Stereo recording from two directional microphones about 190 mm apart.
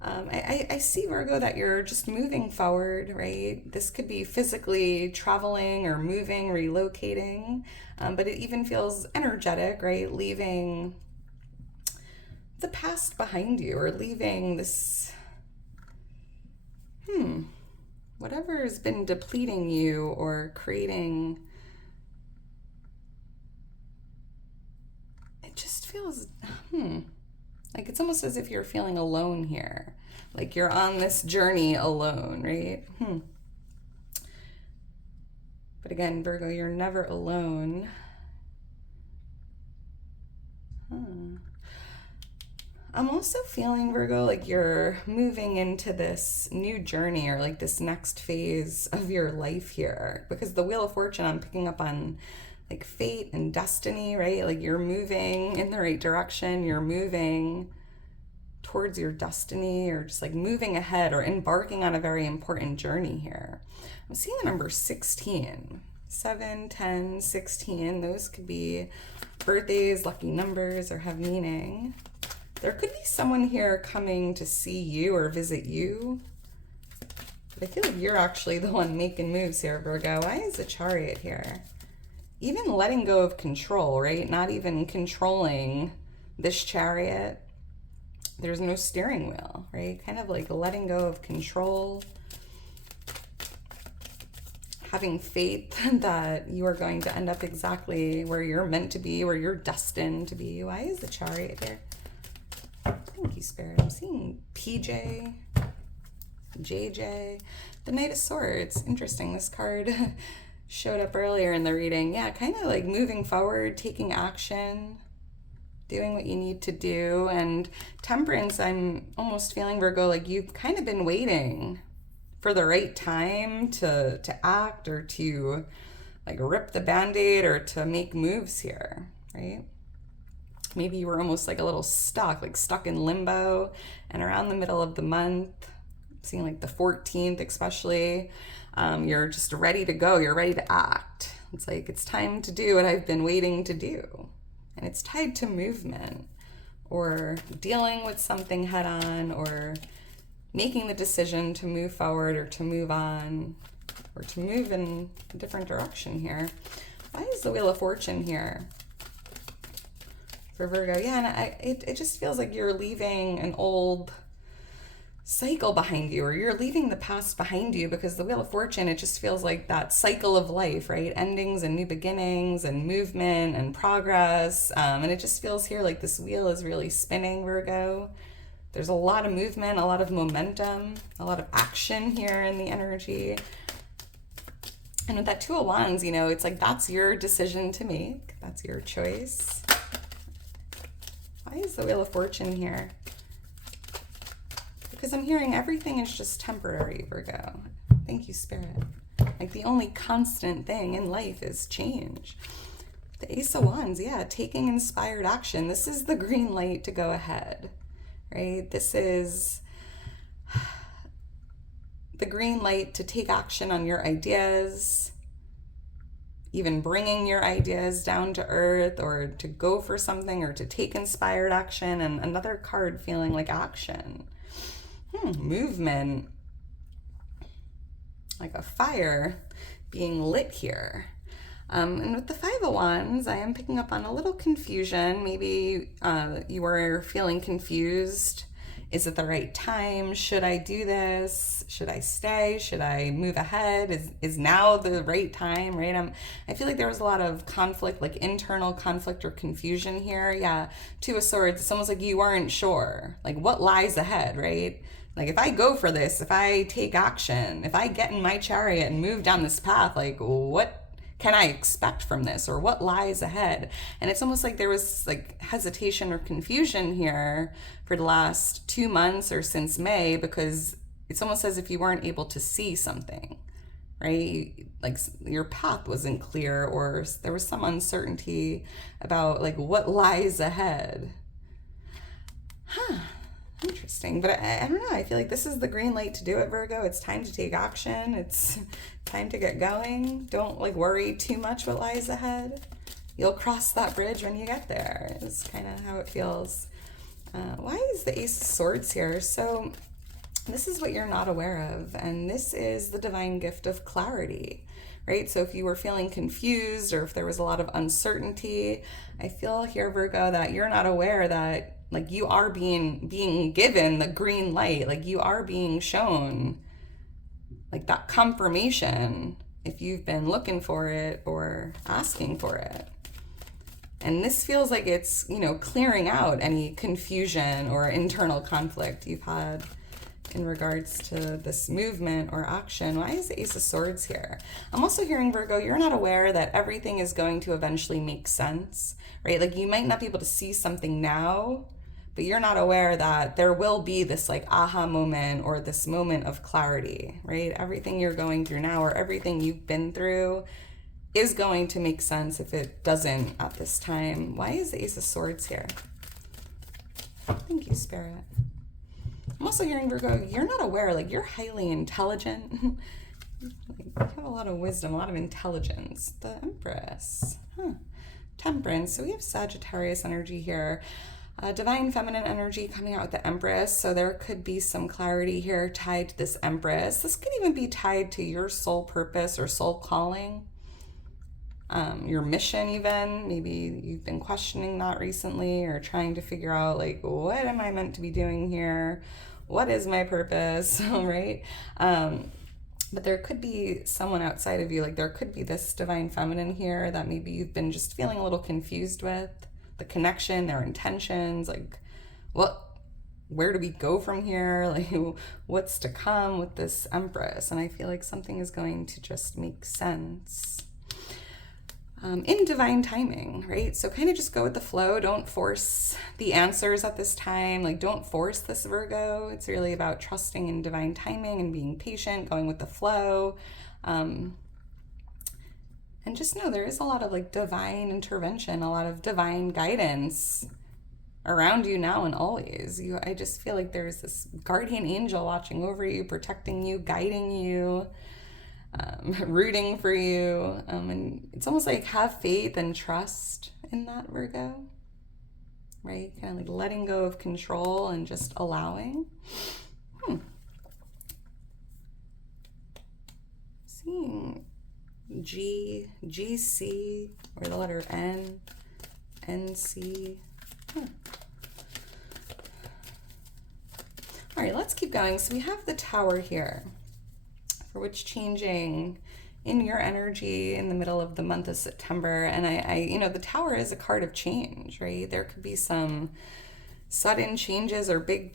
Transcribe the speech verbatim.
Um, I, I see, Virgo, that you're just moving forward, right? This could be physically traveling or moving, relocating, um, but it even feels energetic, right? Leaving the past behind you, or leaving this, hmm, whatever has been depleting you or creating, it just feels, hmm. Like it's almost as if you're feeling alone here. Like you're on this journey alone, right? Hmm. But again, Virgo, you're never alone. Huh. I'm also feeling, Virgo, like you're moving into this new journey, or like this next phase of your life here. Because the Wheel of Fortune, I'm picking up on like fate and destiny, right? Like you're moving in the right direction. You're moving towards your destiny, or just like moving ahead or embarking on a very important journey here. I'm seeing the number sixteen, seven, ten, sixteen. Those could be birthdays, lucky numbers, or have meaning. There could be someone here coming to see you or visit you. But I feel like you're actually the one making moves here, Virgo. Why is the Chariot here? Even letting go of control, right? Not even controlling this Chariot. There's no steering wheel, right? Kind of like letting go of control. Having faith that you are going to end up exactly where you're meant to be, where you're destined to be. Why is the Chariot here? Thank you, Spirit. I'm seeing P J, J J. The Knight of Swords. Interesting. This card showed up earlier in the reading. Yeah, kind of like moving forward, taking action, doing what you need to do. And Temperance, I'm almost feeling, Virgo, like you've kind of been waiting for the right time to, to act, or to like rip the Band-Aid, or to make moves here, right? Maybe you were almost like a little stuck, like stuck in limbo. And around the middle of the month, I'm seeing like the fourteenth especially, Um, you're just ready to go. You're ready to act. It's like, it's time to do what I've been waiting to do. And it's tied to movement, or dealing with something head on, or making the decision to move forward, or to move on, or to move in a different direction here. Why is the Wheel of Fortune here for Virgo? Yeah, and I, it, it just feels like you're leaving an old cycle behind you, or you're leaving the past behind you, because the Wheel of Fortune, it just feels like that cycle of life, right? Endings and new beginnings and movement and progress. Um, and it just feels here like this wheel is really spinning, Virgo. There's a lot of movement, a lot of momentum, a lot of action here in the energy. And with that Two of Wands, you know, it's like that's your decision to make. That's your choice. Why is the Wheel of Fortune here? Because I'm hearing everything is just temporary, Virgo. Thank you, Spirit. Like the only constant thing in life is change. The Ace of Wands, yeah, taking inspired action. This is the green light to go ahead, right? This is the green light to take action on your ideas, even bringing your ideas down to earth, or to go for something, or to take inspired action. And another card feeling like action. Hmm, movement, like a fire being lit here. Um, and with the Five of Wands, I am picking up on a little confusion. Maybe uh, you are feeling confused. Is it the right time? Should I do this? Should I stay? Should I move ahead? Is is now the right time, right? I'm, I feel like there was a lot of conflict, like internal conflict or confusion here. Yeah, Two of Swords, it's almost like you aren't sure, like what lies ahead, right? Like, if I go for this, if I take action, if I get in my chariot and move down this path, like, what can I expect from this, or what lies ahead? And it's almost like there was like hesitation or confusion here for the last two months or since May, because it's almost as if you weren't able to see something, right? Like your path wasn't clear, or there was some uncertainty about like what lies ahead. Huh. Interesting. But I, I don't know. I feel like this is the green light to do it, Virgo. It's time to take action. It's time to get going. Don't like worry too much what lies ahead. You'll cross that bridge when you get there. It's kind of how it feels. Uh, why is the Ace of Swords here? So this is what you're not aware of. And this is the divine gift of clarity, right? So if you were feeling confused, or if there was a lot of uncertainty, I feel here, Virgo, that you're not aware that like you are being being given the green light, like you are being shown like that confirmation if you've been looking for it or asking for it. And this feels like it's, you know, clearing out any confusion or internal conflict you've had in regards to this movement or action. Why is the Ace of Swords here? I'm also hearing, Virgo, you're not aware that everything is going to eventually make sense, right? Like you might not be able to see something now, but you're not aware that there will be this like aha moment or this moment of clarity, right? Everything you're going through now, or everything you've been through, is going to make sense if it doesn't at this time. Why is the Ace of Swords here? Thank you, Spirit. I'm also hearing, Virgo, you're not aware, like you're highly intelligent. You have a lot of wisdom, a lot of intelligence. The Empress. Huh. Temperance. So we have Sagittarius energy here. Uh, divine feminine energy coming out with the Empress. So there could be some clarity here tied to this Empress. This could even be tied to your soul purpose or soul calling. Um, your mission even. Maybe you've been questioning that recently, or trying to figure out like, what am I meant to be doing here? What is my purpose, right? Um, but there could be someone outside of you. Like there could be this divine feminine here that maybe you've been just feeling a little confused with. The connection, their intentions, like what, where do we go from here? Like what's to come with this Empress? And I feel like something is going to just make sense um, in divine timing, right? So kind of just go with the flow. Don't force the answers at this time. Like don't force this, Virgo. It's really about trusting in divine timing and being patient, going with the flow. Um, And just know there is a lot of like divine intervention, a lot of divine guidance around you now and always. You, I just feel like there's this guardian angel watching over you, protecting you, guiding you, um, rooting for you. Um, and it's almost like have faith and trust in that, Virgo, right? Kind of like letting go of control and just allowing. Hmm. Seeing G, G C, or the letter N, N C. Huh. All right, let's keep going. So we have the Tower here, for which changing in your energy in the middle of the month of September. And I, I, you know, the Tower is a card of change, right? There could be some sudden changes or big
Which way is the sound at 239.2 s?
35° left (ahead or behind).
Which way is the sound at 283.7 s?
30° left (ahead or behind).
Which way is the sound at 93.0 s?
25° left (ahead or behind).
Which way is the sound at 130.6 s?
30° left (ahead or behind).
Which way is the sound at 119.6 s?
30° left (ahead or behind).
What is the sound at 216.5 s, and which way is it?
Speech, 35° left (ahead or behind).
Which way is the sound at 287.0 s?
35° left (ahead or behind).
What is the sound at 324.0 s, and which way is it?
A woman's voice, 30° left (ahead or behind).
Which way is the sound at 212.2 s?
35° left (ahead or behind).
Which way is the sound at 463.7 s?
30° left (ahead or behind).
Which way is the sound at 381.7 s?
30° left (ahead or behind).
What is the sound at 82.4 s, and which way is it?
Speech, 30° left (ahead or behind).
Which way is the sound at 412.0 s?
30° left (ahead or behind).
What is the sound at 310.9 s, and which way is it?
A woman's voice, 35° left (ahead or behind).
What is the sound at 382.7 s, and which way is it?
Speech, 25° left (ahead or behind).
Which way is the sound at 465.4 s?
30° left (ahead or behind).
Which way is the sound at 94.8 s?
35° left (ahead or behind).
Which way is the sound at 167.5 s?
35° left (ahead or behind).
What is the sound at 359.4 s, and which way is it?
A woman's voice, 35° left (ahead or behind).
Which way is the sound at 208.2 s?
35° left (ahead or behind).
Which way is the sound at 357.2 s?
30° left (ahead or behind).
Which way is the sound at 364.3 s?
35° left (ahead or behind).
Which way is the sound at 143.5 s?
30° left (ahead or behind).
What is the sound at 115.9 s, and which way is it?
Speech, 35° left (ahead or behind).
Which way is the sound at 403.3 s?
30° left (ahead or behind).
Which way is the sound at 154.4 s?
35° left (ahead or behind).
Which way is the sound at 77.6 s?
35° left (ahead or behind).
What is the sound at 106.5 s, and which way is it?
Speech, 25° left (ahead or behind).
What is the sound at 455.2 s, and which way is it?
Speech, 30° left (ahead or behind).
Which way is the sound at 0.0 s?
35° left (ahead or behind).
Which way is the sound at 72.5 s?
35° left (ahead or behind).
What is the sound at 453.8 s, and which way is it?
Speech, 30° left (ahead or behind).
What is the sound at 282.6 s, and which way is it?
Gasp, 30° left (ahead or behind).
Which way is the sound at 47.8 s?
35° left (ahead or behind).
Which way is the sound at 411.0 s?
25° left (ahead or behind).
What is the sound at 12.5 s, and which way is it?
A woman's voice, 30° left (ahead or behind).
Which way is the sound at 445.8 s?
30° left (ahead or behind).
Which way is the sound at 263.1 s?
30° left (ahead or behind).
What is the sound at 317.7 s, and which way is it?
A woman's voice, 35° left (ahead or behind).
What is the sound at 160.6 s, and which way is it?
Speech, 30° left (ahead or behind).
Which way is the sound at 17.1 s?
35° left (ahead or behind).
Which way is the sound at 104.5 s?
35° left (ahead or behind).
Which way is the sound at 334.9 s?
35° left (ahead or behind).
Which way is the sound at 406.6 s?
25° left (ahead or behind).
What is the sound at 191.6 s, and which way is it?
A woman's voice, 30° left (ahead or behind).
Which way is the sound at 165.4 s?
35° left (ahead or behind).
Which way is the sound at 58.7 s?
30° left (ahead or behind).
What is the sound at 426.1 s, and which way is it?
Speech, 35° left (ahead or behind).